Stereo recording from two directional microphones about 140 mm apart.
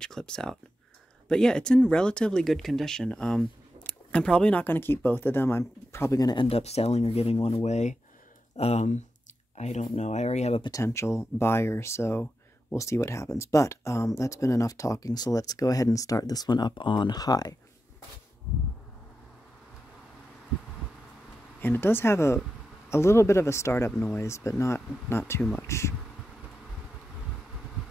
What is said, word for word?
which clips out. But yeah, it's in relatively good condition. Um, I'm probably not going to keep both of them. I'm probably going to end up selling or giving one away. Um, I don't know. I already have a potential buyer, so we'll see what happens. But um, that's been enough talking, so let's go ahead and start this one up on high. And it does have a, a little bit of a startup noise, but not, not too much.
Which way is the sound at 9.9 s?
55° left (ahead or behind).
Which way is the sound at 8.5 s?
50° left (ahead or behind).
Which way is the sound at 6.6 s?
50° left (ahead or behind).